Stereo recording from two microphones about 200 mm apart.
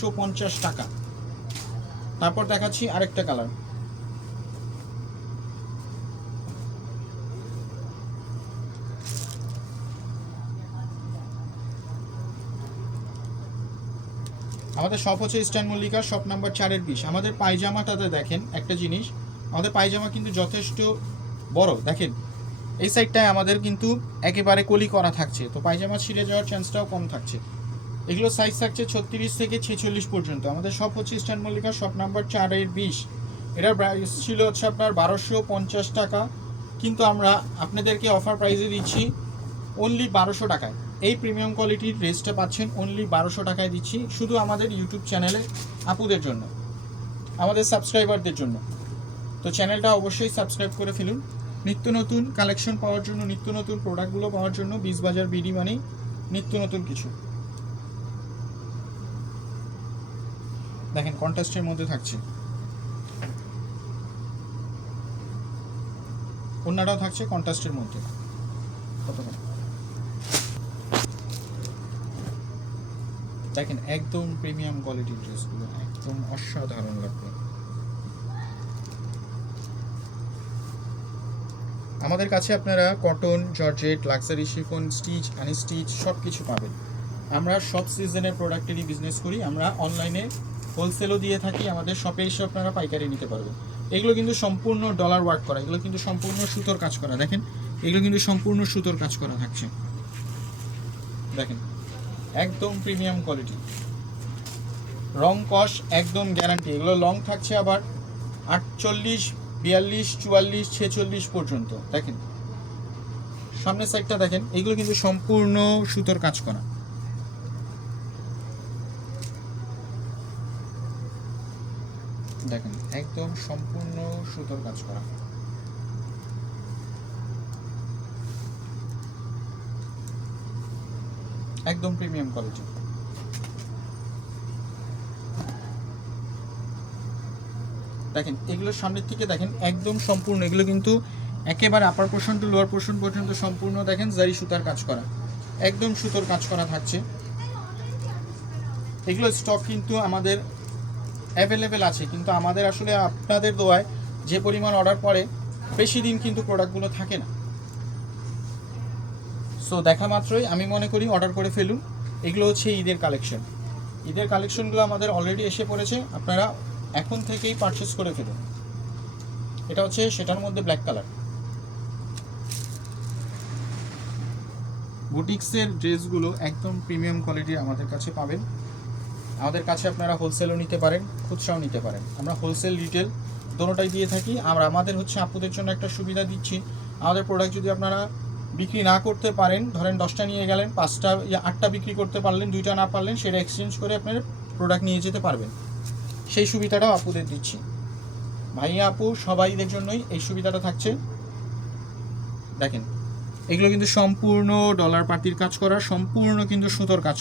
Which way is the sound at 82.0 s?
45° left (ahead or behind).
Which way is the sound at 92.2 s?
35° left (ahead or behind).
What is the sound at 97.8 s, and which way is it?
Speech, 90° left.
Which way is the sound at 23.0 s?
45° left (ahead or behind).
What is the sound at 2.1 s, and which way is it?
A man's voice, 35° left (ahead or behind).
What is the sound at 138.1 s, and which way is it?
Speech, 30° left (ahead or behind).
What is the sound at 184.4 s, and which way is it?
Speech, 35° left (ahead or behind).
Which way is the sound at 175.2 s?
65° left (ahead or behind).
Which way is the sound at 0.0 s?
35° left (ahead or behind).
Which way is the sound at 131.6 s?
30° left (ahead or behind).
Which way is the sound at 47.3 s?
35° left (ahead or behind).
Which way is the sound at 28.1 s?
40° left (ahead or behind).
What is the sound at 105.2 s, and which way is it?
A man's voice, 35° left (ahead or behind).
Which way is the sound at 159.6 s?
25° left (ahead or behind).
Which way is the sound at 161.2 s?
50° left (ahead or behind).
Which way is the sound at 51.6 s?
55° left (ahead or behind).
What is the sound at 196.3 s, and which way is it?
Speech, 50° left (ahead or behind).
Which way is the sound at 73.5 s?
35° left (ahead or behind).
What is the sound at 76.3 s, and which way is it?
Speech, 55° left (ahead or behind).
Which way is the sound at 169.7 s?
35° left (ahead or behind).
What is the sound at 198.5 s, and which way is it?
Speech, 35° left (ahead or behind).